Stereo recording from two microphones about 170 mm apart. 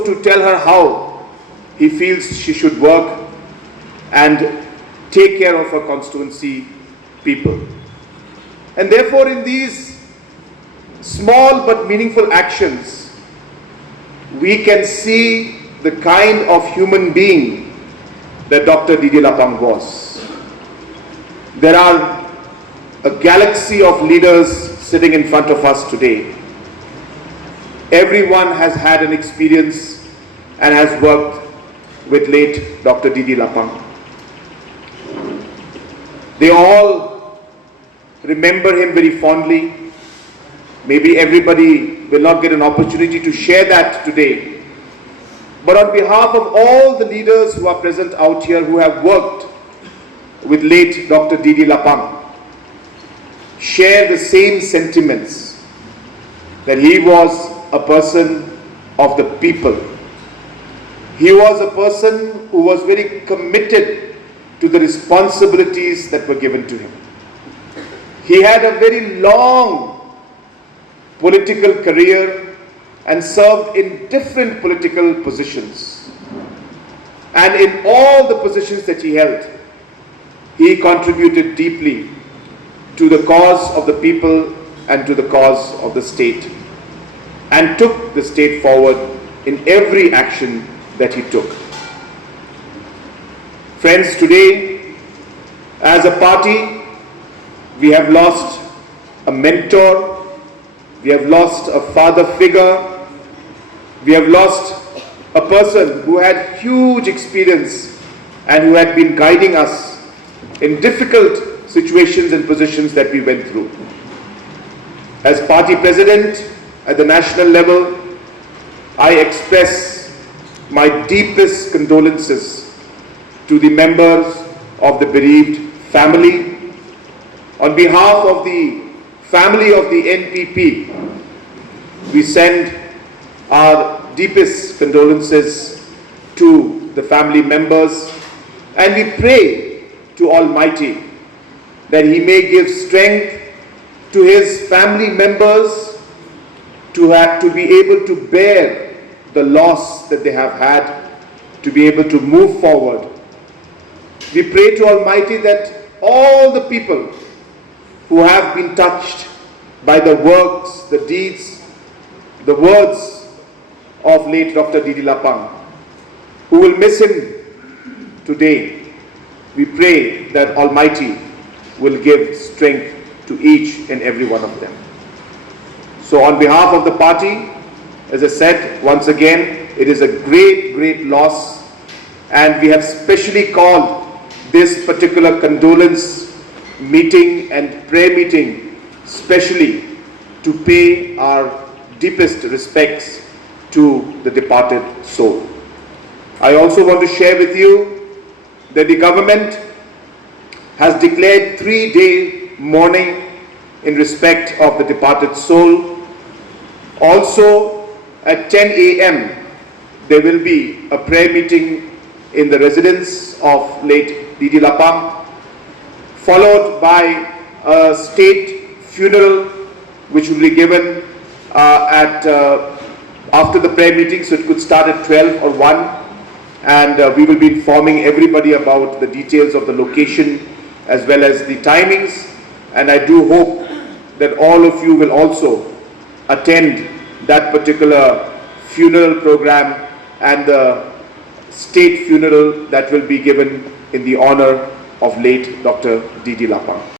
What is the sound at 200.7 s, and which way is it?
A man's voice, 50° right (ahead or behind).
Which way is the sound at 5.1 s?
60° right (ahead or behind).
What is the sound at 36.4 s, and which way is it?
A man's voice, 55° right (ahead or behind).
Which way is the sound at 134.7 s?
55° right (ahead or behind).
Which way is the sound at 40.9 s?
55° right (ahead or behind).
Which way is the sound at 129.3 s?
55° right (ahead or behind).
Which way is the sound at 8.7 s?
55° right (ahead or behind).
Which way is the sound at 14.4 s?
55° right (ahead or behind).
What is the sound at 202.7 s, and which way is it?
A man's voice, 55° right (ahead or behind).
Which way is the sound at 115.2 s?
55° right (ahead or behind).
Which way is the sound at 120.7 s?
55° right (ahead or behind).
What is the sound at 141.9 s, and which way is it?
A man's voice, 55° right (ahead or behind).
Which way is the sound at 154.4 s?
55° right (ahead or behind).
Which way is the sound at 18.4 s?
55° right (ahead or behind).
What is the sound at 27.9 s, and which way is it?
A man's voice, 55° right (ahead or behind).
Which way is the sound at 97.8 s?
50° right (ahead or behind).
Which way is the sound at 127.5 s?
55° right (ahead or behind).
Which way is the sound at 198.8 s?
50° right (ahead or behind).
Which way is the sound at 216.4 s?
55° right (ahead or behind).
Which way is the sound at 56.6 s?
50° right (ahead or behind).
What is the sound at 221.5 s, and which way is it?
A man's voice, 70° right (ahead or behind).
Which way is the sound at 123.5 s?
55° right (ahead or behind).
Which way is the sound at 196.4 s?
55° right (ahead or behind).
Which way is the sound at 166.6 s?
55° right (ahead or behind).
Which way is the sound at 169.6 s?
50° right (ahead or behind).